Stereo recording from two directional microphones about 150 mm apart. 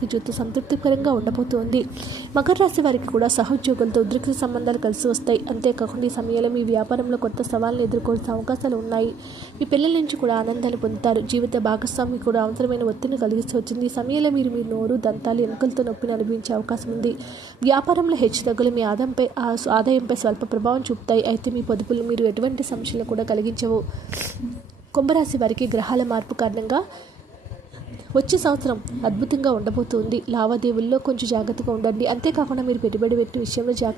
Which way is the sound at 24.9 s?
30° right (ahead or behind).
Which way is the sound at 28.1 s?
30° right (ahead or behind).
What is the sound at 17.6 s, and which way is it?
A woman's voice, 25° right (ahead or behind).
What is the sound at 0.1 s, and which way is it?
A woman's voice, 30° right (ahead or behind).